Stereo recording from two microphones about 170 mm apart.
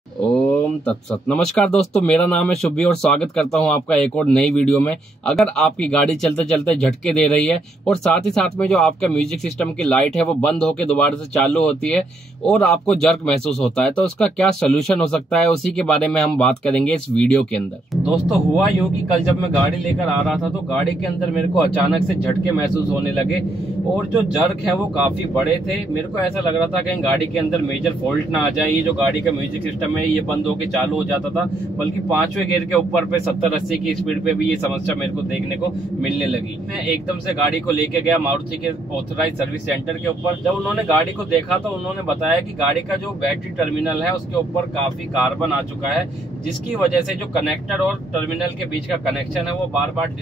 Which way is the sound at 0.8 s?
5° left (ahead or behind).